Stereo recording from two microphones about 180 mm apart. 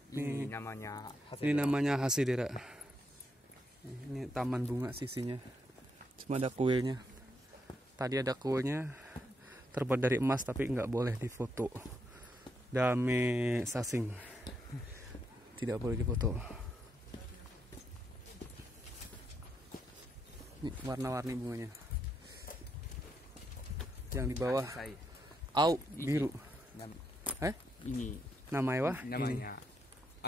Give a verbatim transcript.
Ini, ini namanya Hasidera. Ini namanya Hasidera. Ini taman bunga sisinya. Cuma ada kuilnya. Tadi ada kuilnya terbuat dari emas tapi nggak boleh difoto. Dame sasing. Tidak boleh difoto. Ini warna-warni bunganya. Yang di bawah au biru. Eh? Ini namanya wah? Namanya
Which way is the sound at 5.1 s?
30° right (ahead or behind).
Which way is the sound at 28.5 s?
15° right (ahead or behind).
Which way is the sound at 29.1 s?
60° left (ahead or behind).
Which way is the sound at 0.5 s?
15° left (ahead or behind).